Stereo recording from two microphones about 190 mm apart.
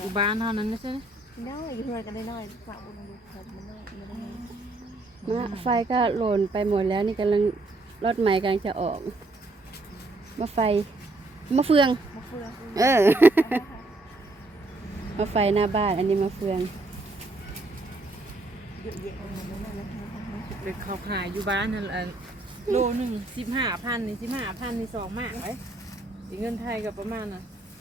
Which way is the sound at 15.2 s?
35° right (ahead or behind).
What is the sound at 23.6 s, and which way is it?
Speech, 20° right (ahead or behind).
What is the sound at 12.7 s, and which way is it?
Speech, 15° right (ahead or behind).